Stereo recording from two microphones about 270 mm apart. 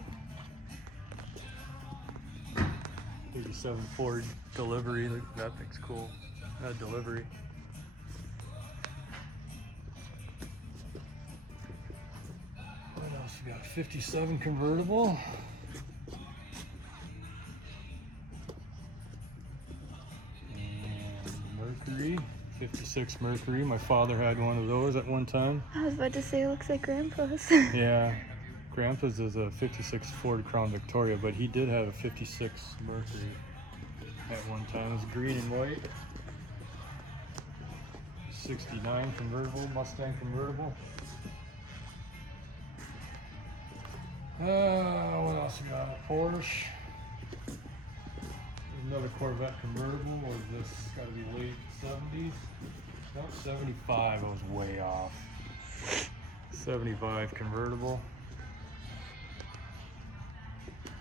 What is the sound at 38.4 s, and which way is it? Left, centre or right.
Speech, right.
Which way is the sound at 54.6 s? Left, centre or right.
Right.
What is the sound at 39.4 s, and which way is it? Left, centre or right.
Speech, centre.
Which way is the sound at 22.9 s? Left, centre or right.
Right.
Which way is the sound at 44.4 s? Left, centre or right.
Right.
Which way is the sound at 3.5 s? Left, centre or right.
Right.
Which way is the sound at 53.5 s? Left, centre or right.
Right.